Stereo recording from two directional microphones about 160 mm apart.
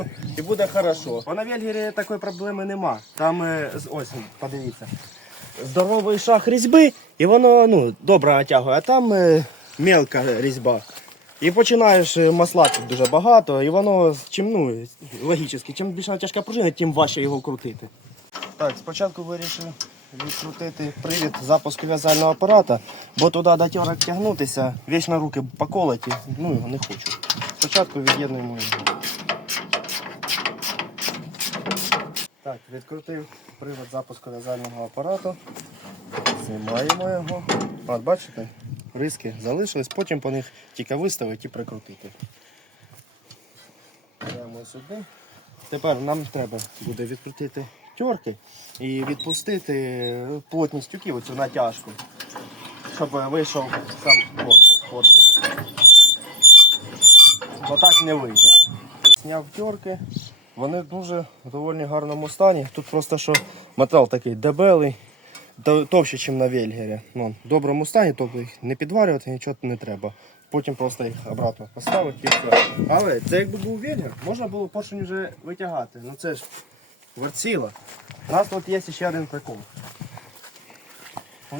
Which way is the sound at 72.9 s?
90° right.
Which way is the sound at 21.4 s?
35° right (ahead or behind).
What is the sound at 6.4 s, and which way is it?
Speech, 50° right (ahead or behind).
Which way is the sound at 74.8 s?
20° right (ahead or behind).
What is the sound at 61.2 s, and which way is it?
Speech, 35° right (ahead or behind).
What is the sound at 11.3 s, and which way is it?
Speech, 60° left (ahead or behind).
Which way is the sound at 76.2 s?
35° right (ahead or behind).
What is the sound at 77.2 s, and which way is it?
Speech, 90° right.